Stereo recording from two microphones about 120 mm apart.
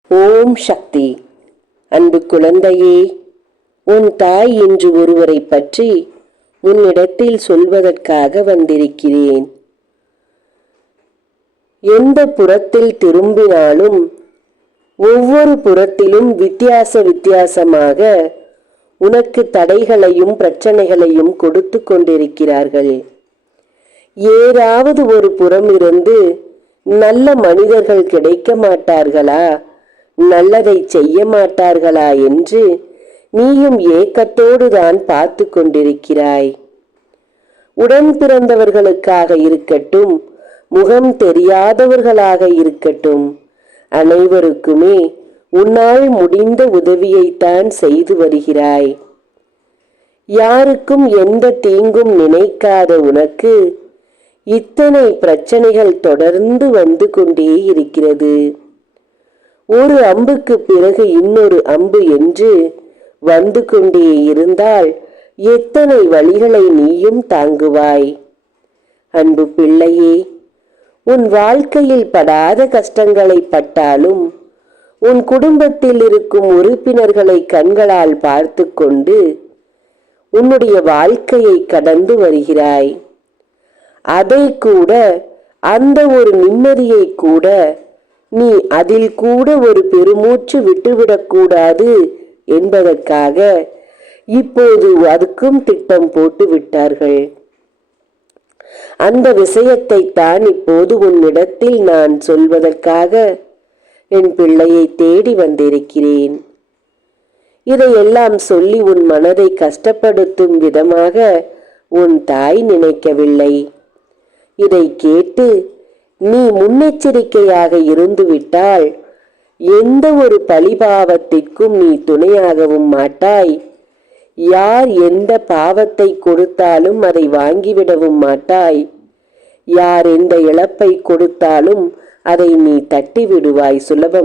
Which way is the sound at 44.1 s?
30° right (ahead or behind).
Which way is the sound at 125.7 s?
25° right (ahead or behind).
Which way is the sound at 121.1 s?
30° right (ahead or behind).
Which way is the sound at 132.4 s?
30° right (ahead or behind).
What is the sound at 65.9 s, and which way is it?
Speech, 20° right (ahead or behind).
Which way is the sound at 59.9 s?
20° right (ahead or behind).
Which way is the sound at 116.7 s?
25° right (ahead or behind).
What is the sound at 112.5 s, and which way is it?
A man's voice, 30° right (ahead or behind).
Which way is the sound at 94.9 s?
15° right (ahead or behind).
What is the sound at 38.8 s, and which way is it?
A man's voice, 30° right (ahead or behind).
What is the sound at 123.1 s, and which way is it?
A man's voice, 30° right (ahead or behind).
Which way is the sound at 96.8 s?
25° left (ahead or behind).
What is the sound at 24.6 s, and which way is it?
A man's voice, 25° right (ahead or behind).